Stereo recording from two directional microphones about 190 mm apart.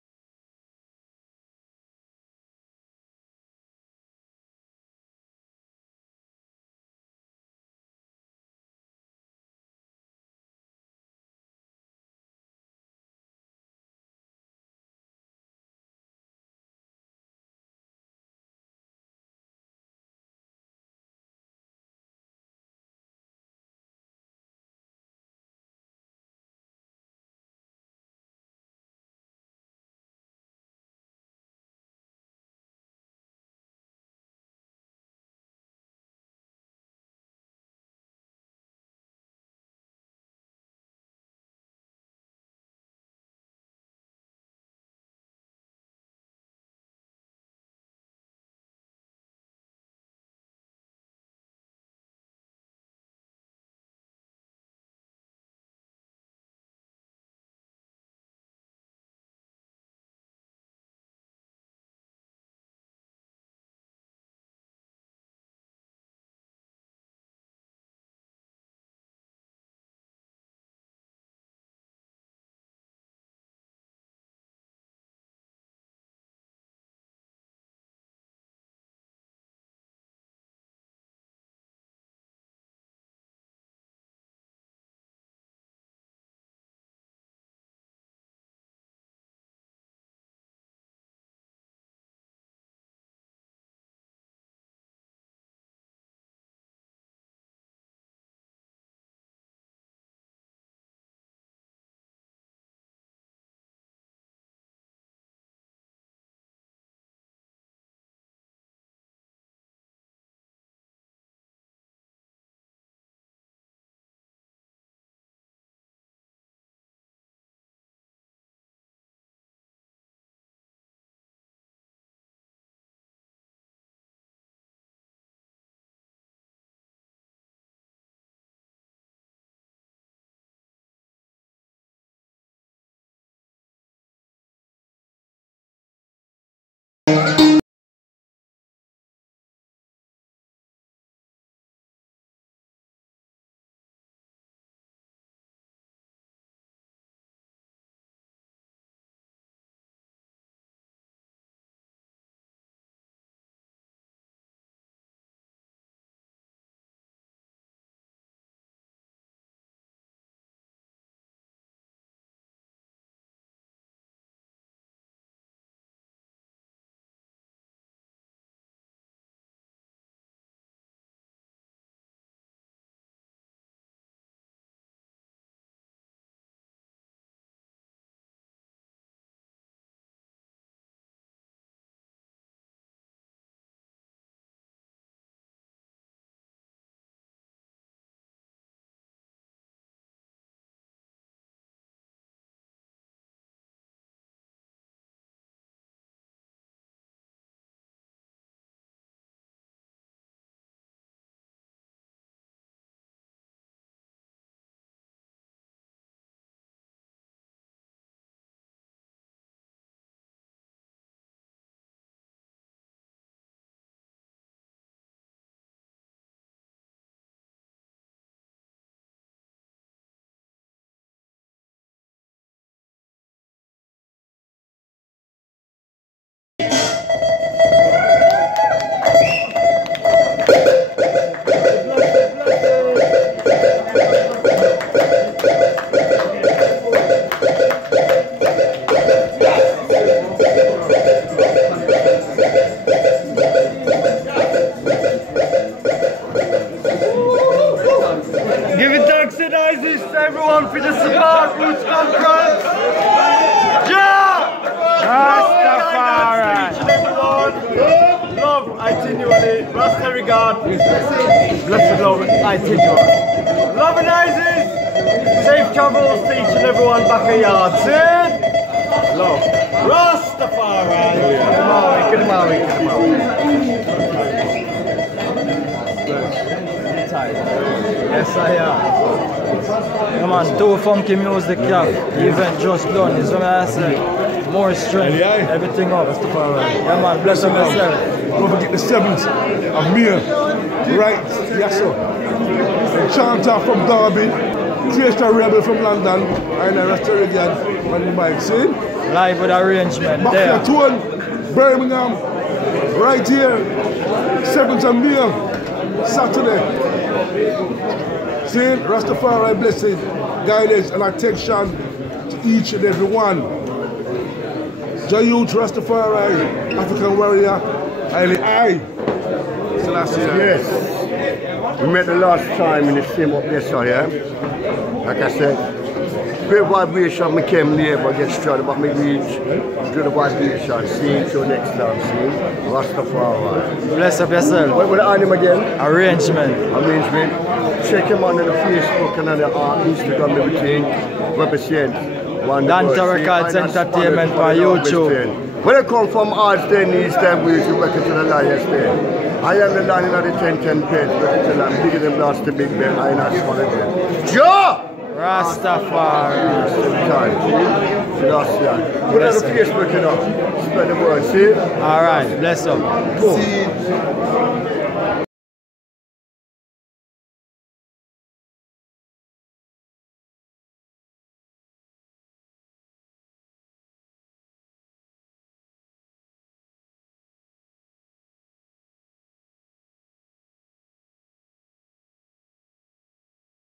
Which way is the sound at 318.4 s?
40° right (ahead or behind).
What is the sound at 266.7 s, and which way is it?
A man's voice, 10° left (ahead or behind).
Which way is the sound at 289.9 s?
15° left (ahead or behind).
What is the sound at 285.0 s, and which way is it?
A man's voice, 40° left (ahead or behind).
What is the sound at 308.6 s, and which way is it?
Speech, 20° left (ahead or behind).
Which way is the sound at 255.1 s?
Centre (ahead or behind).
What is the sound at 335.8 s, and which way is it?
Speech, centre (ahead or behind).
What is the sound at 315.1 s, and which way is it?
A man's voice, 25° left (ahead or behind).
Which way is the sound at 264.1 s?
10° left (ahead or behind).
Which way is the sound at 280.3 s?
Centre (ahead or behind).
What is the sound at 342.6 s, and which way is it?
Speech, centre (ahead or behind).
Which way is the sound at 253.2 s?
35° right (ahead or behind).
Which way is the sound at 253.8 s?
5° left (ahead or behind).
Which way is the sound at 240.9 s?
50° right (ahead or behind).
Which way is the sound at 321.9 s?
5° left (ahead or behind).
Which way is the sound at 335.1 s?
15° right (ahead or behind).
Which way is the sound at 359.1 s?
Centre (ahead or behind).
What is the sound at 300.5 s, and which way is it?
Speech, 20° left (ahead or behind).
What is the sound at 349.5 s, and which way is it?
Speech, centre (ahead or behind).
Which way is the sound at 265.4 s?
5° left (ahead or behind).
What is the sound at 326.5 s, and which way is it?
A man's voice, centre (ahead or behind).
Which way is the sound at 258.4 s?
5° left (ahead or behind).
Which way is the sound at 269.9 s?
30° left (ahead or behind).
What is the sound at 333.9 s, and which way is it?
A man's voice, centre (ahead or behind).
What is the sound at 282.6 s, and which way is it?
A man's voice, centre (ahead or behind).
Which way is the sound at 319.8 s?
5° right (ahead or behind).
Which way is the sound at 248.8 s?
45° right (ahead or behind).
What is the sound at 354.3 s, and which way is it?
Speech, centre (ahead or behind).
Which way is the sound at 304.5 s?
20° left (ahead or behind).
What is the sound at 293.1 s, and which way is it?
Speech, 20° left (ahead or behind).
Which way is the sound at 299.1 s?
Centre (ahead or behind).